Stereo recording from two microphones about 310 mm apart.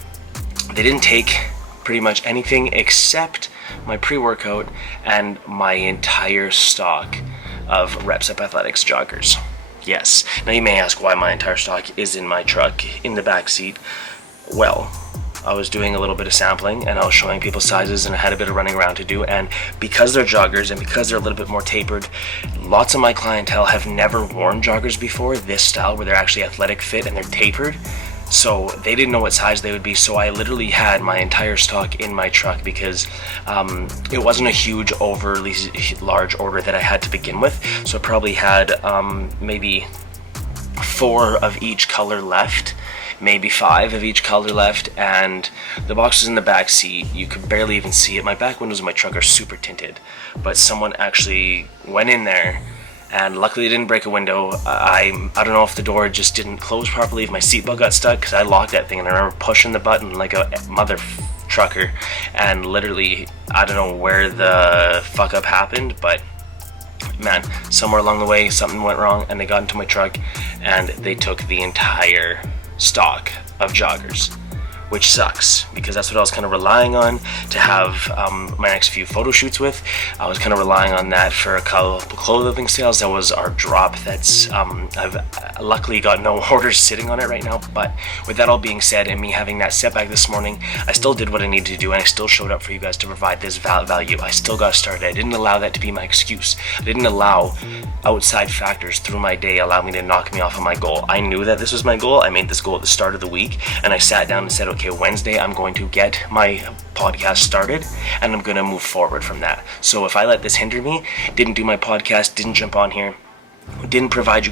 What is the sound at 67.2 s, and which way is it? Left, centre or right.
Speech, centre.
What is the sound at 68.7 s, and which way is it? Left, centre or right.
Speech, centre.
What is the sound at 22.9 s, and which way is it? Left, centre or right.
Speech, centre.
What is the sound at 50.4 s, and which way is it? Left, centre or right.
Speech, centre.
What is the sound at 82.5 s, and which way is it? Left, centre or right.
Speech, centre.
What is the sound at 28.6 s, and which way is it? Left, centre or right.
Speech, centre.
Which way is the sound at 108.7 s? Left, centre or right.
Centre.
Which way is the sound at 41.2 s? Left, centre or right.
Centre.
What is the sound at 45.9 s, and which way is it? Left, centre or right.
Speech, centre.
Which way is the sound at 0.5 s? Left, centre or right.
Centre.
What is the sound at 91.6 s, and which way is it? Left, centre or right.
Speech, centre.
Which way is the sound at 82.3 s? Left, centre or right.
Left.